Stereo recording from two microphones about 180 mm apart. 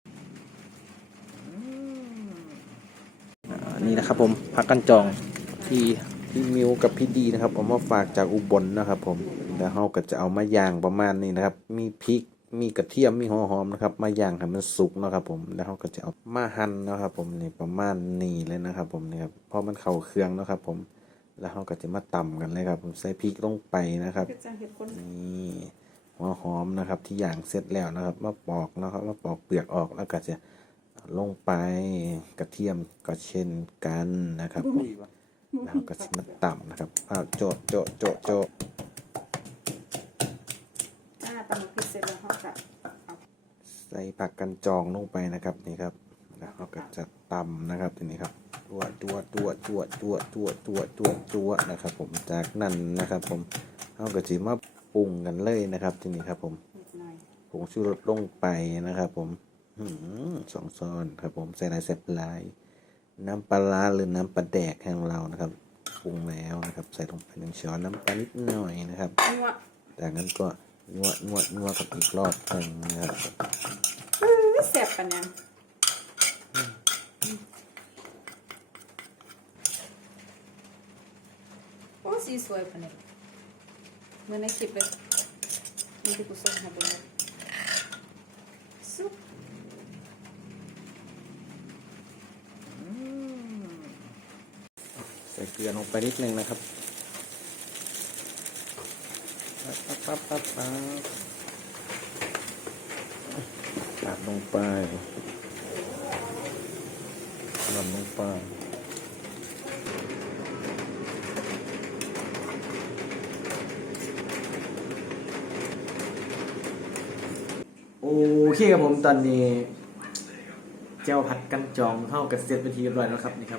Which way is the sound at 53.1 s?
5° left (ahead or behind).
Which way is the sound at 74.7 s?
35° right (ahead or behind).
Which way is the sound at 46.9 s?
5° left (ahead or behind).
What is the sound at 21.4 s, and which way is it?
Speech, centre (ahead or behind).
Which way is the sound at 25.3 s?
5° left (ahead or behind).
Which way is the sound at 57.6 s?
5° left (ahead or behind).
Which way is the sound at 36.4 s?
Centre (ahead or behind).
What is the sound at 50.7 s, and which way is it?
Speech, 10° right (ahead or behind).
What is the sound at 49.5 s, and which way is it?
Speech, 5° left (ahead or behind).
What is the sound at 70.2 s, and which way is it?
Dishes, 10° right (ahead or behind).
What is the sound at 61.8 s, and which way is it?
Speech, 5° left (ahead or behind).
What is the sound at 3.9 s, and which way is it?
Speech, 15° left (ahead or behind).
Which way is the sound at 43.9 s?
5° left (ahead or behind).